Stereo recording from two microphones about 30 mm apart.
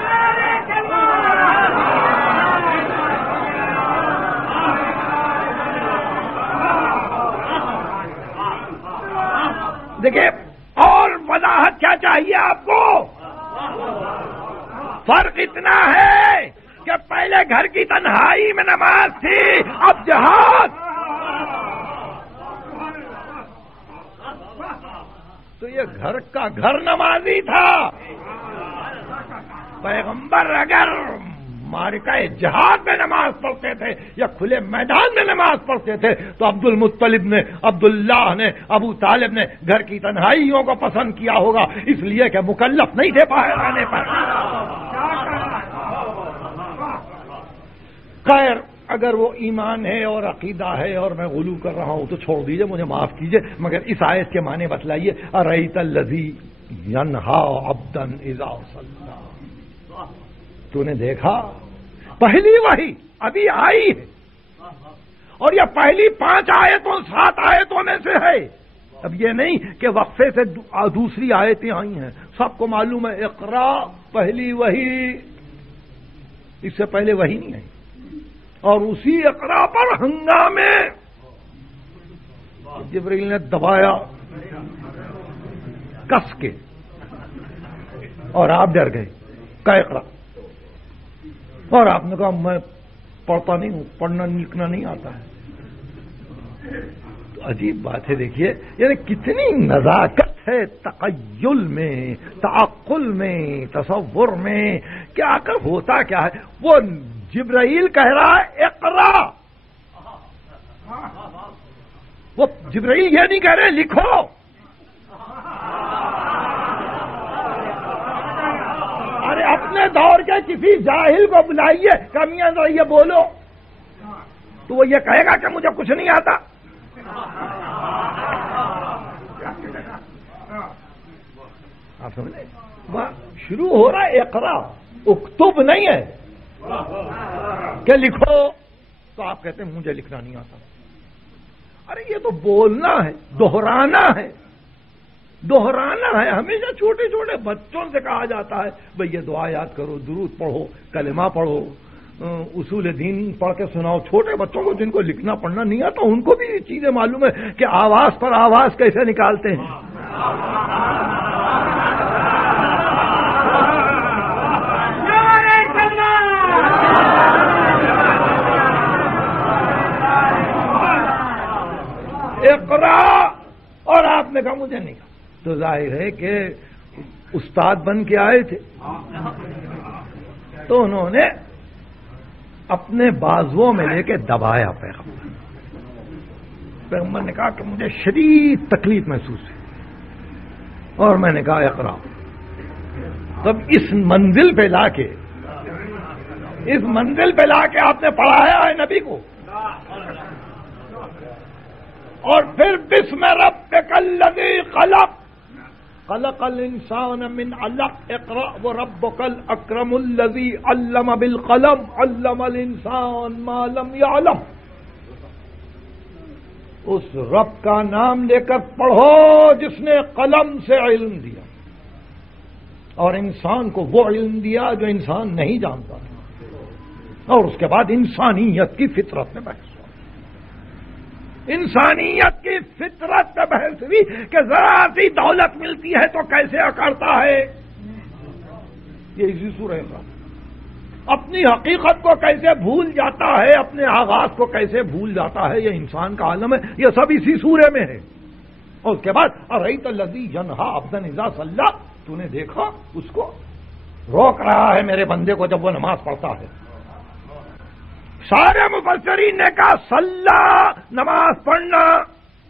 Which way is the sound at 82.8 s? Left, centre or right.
Centre.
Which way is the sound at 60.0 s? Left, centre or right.
Centre.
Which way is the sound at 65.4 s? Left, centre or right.
Centre.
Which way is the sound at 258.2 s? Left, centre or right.
Centre.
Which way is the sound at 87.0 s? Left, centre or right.
Centre.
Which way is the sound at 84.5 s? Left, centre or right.
Right.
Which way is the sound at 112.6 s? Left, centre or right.
Centre.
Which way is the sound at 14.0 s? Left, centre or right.
Centre.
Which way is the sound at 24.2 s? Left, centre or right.
Centre.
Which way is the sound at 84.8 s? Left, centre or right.
Centre.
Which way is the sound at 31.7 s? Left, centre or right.
Centre.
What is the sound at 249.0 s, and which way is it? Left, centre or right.
A man's voice, centre.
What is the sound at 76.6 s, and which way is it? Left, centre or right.
A man's voice, centre.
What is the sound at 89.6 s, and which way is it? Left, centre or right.
A man's voice, centre.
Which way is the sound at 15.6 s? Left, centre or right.
Centre.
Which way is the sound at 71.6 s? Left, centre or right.
Centre.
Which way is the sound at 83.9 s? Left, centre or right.
Right.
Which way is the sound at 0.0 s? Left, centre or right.
Centre.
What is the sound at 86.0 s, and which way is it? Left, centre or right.
A man's voice, centre.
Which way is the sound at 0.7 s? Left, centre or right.
Centre.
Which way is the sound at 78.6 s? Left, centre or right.
Centre.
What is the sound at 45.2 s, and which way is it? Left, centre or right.
Chatter, centre.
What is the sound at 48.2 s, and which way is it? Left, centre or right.
A man's voice, centre.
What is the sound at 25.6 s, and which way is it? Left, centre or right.
A man's voice, centre.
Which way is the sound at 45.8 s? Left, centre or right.
Centre.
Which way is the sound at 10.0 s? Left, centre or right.
Centre.